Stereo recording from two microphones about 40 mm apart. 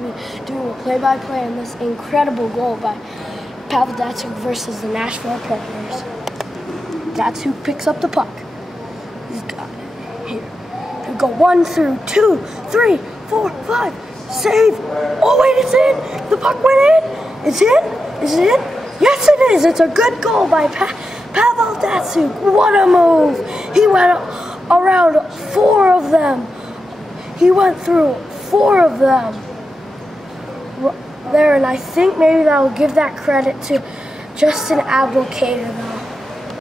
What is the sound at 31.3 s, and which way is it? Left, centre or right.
A woman's voice, centre.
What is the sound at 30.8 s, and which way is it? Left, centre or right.
Speech, centre.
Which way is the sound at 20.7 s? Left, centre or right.
Right.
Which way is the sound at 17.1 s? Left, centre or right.
Centre.